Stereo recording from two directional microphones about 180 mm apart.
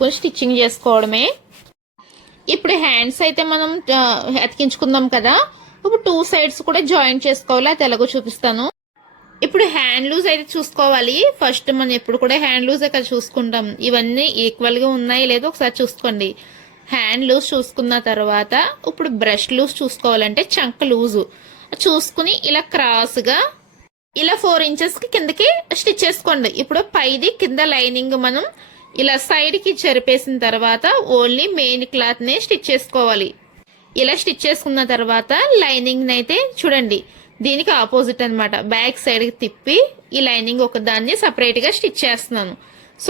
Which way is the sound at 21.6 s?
50° right (ahead or behind).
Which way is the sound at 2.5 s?
35° right (ahead or behind).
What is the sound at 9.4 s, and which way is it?
A woman's voice, 45° right (ahead or behind).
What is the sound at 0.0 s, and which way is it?
Speech, 30° right (ahead or behind).